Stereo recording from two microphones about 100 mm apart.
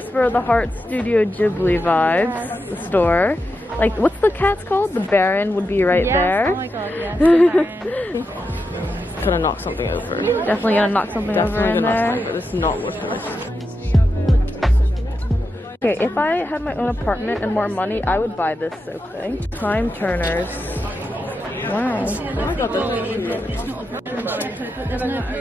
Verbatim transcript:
For the Heart Studio Ghibli vibes, yes. The store. Like, what's the cat's called? The Baron would be right yes. there. Oh my god, yes, the Baron. Gonna knock something over. Definitely gonna knock something Definitely over in there. Over. This is not worth it. Okay, if I had my own apartment and more money, I would buy this soap thing. Time turners. Wow.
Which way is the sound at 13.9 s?
10° left (ahead or behind).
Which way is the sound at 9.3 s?
40° left (ahead or behind).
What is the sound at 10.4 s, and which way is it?
Speech, 15° left (ahead or behind).